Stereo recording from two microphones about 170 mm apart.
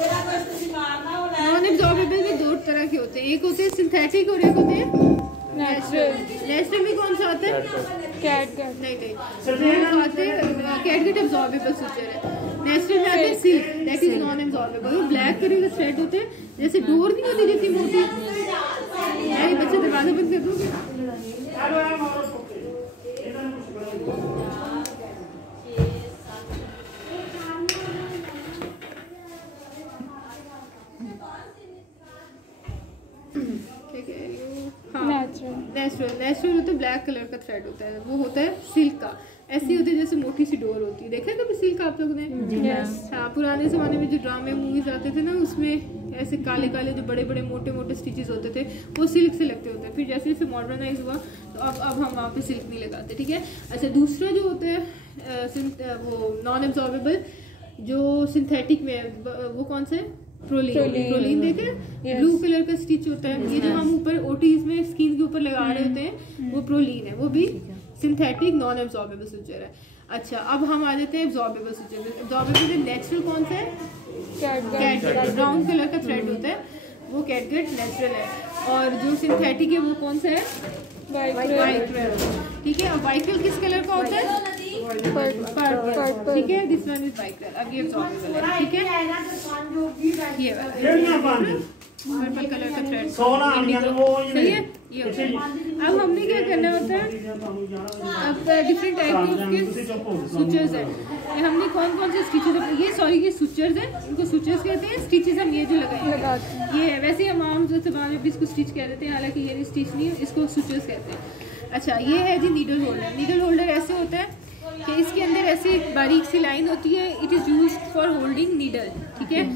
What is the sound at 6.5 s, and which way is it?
A woman's voice, 50° left (ahead or behind).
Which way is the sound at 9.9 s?
55° left (ahead or behind).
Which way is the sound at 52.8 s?
50° left (ahead or behind).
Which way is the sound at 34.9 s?
45° left (ahead or behind).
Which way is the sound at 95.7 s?
55° left (ahead or behind).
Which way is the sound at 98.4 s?
60° left (ahead or behind).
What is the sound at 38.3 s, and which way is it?
A woman's voice, 50° left (ahead or behind).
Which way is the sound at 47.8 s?
50° left (ahead or behind).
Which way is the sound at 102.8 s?
55° left (ahead or behind).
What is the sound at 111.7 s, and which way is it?
A woman's voice, 50° left (ahead or behind).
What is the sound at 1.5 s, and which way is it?
A woman's voice, 55° left (ahead or behind).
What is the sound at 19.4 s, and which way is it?
A woman's voice, 50° left (ahead or behind).